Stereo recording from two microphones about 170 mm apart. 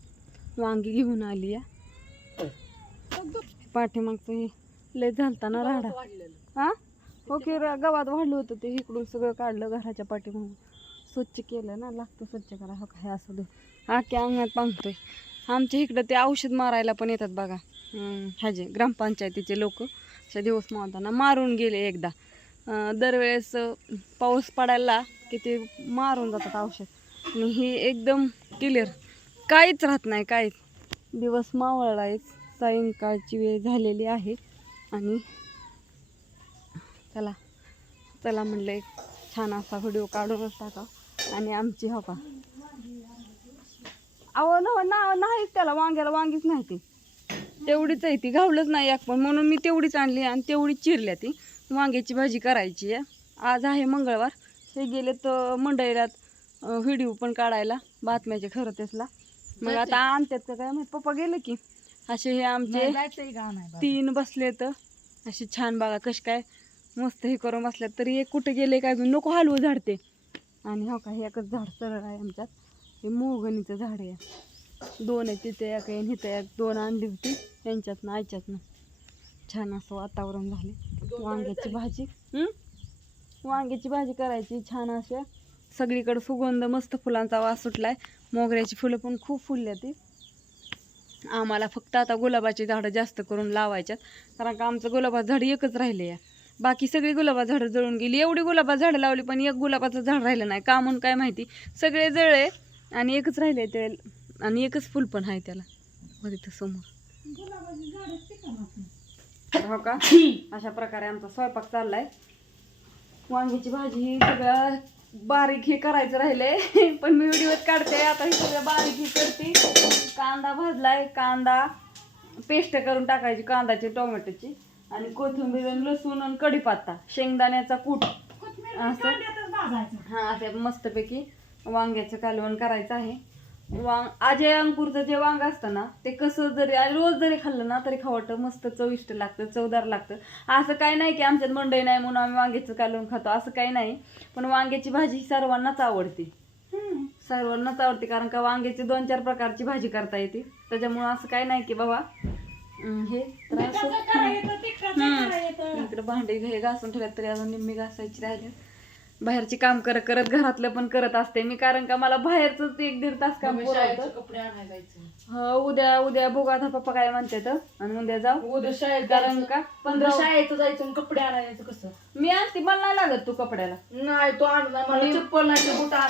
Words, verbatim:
वांगी घेऊन आली आहे. पाठीमागचं हे लय झालताना राडा. हा ओके गावात वाढलं होतं ते इकडून सगळं काढलं घराच्या पाठीमागून स्वच्छ केलं ना. लागतं स्वच्छ करा. हो काय असं दे आख्या अंगणात पांगतोय. आमच्या इकडं ते औषध मारायला पण येतात बघा ह्याचे ग्रामपंचायतीचे लोक. अशा दिवस मारताना मारून गेले एकदा. दरवेळेस पाऊस पडायला की ते मारून जातात औषध. आणि हे एकदम क्लिअर काहीच राहत नाही काहीच. दिवस मावळला आहे. सायंकाळची वेळ झालेली आहे आणि चला चला म्हणलं एक छान असा व्हिडिओ काढूनच टाका. आणि आमची हो का अहो न ना नाहीच त्याला वांग्याला वांगीच नाही ती तेवढीच आहे ती घावलंच नाही एक पण. म्हणून मी तेवढीच आणली आणि तेवढीच चिरल्या. ती वांग्याची भाजी करायची आहे. आज आहे मंगळवार. हे गेले तर मंडईला व्हिडिओ पण काढायला बातम्याचे खरं तेचला. मग आता आणतात का काय माहिती. पप्पा गेले की असे हे आमचे तीन बसले तर असे छान बघा कश काय मस्त हे करून बसल्यात. तरी एक कुठे गेले काय नको हलवू झाडते. आणि हो का हे एकच झाड सरळ आहे आमच्यात. हे मोगणीचं झाड आहे. दोन आहे तिथे एक आहे इथं एक. दोन आणली होती त्यांच्यातनं आईच्यातनं. छान असं वातावरण झाले. वांग्याची भाजी वांग्याची भाजी करायची छान अशा. सगळीकडे सुगंध मस्त फुलांचा वास सुटलाय. मोगऱ्याची फुलं पण खूप फुलल्या ती. आम्हाला फक्त आता गुलाबाची झाडं जास्त करून लावायच्यात. कारण का आमचं गुलाबाचं झाड एकच राहिले आहे. बाकी सगळी गुलाबाचं झाडं जळून गेली. एवढी गुलाबाचं झाडं लावली पण एक गुलाबाचं झाड राहिलं नाही. का म्हणून काय माहिती. सगळे जळले आणि एकच राहिले ते. आणि एकच फुल पण आहे त्याला मध्ये समोर. हो का अशा प्रकारे आमचा स्वयंपाक चाललाय. वांग्याची भाजी सगळं बारीक हे करायचं राहिले पण मी व्हिडिओत काढते. आता हे सगळं बारीक हे करते. कांदा भाजलाय. कांदा पेस्ट करून टाकायची कांद्याची टोमॅटोची. आणि कोथिंबीर लसूण आणि कढीपत्ता शेंगदाण्याचा कूट असं हां असं मस्तपैकी वांग्याचं कालवण करायचं आहे. वांग अजय अंकुरचं जे वांग असतं ना ते कसं जरी रोज जरी खाल्लं ना तरी खावं वाटतं. मस्त चविष्ट लागतं चवदार लागतं. असं काही नाही की आमच्यात मंडई नाही म्हणून आम्ही वांग्याचं कालवण खातो असं काही नाही. पण वांग्याची भाजी सर्वांनाच आवडते. सर्वांनाच आवडते कारण का वांग्याची दोन चार प्रकारची भाजी करता येते. त्याच्यामुळं असं काही नाही की बाबा हे इकडे भांडे घे घासून ठेवल्यात तरी अजून निम्मी घासायची राहिले. बाहेरची काम करत करत घरातलं पण करत असते मी. कारण का मला बाहेरच एक दीड तास काम हो. उद्या उद्या बघू आता पप्पा काय म्हणतात. आणि उद्या जाऊ उद्या शाळेत. कारण का पंधरा शाळेत जायचं कपडे आणायचं कसं मी आणते. मला नाही लागत तू कपड्याला नाही तो आणला मला चप्पल नाही बूट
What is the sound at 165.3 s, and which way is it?
Speech, 25° left (ahead or behind).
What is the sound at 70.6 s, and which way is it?
Speech, 5° left (ahead or behind).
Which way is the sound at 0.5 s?
5° left (ahead or behind).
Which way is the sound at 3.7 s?
5° left (ahead or behind).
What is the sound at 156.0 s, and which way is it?
Speech, 10° right (ahead or behind).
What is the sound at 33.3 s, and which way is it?
Speech, 35° right (ahead or behind).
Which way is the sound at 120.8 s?
15° left (ahead or behind).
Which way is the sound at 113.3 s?
10° left (ahead or behind).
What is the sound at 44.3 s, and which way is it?
A woman's voice, 10° left (ahead or behind).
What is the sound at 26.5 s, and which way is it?
A child's voice, 10° left (ahead or behind).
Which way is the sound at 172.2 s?
10° left (ahead or behind).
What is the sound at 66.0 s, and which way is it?
Speech, 5° right (ahead or behind).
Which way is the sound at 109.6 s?
5° left (ahead or behind).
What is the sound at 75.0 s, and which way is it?
Speech, 5° left (ahead or behind).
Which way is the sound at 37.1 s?
Centre (ahead or behind).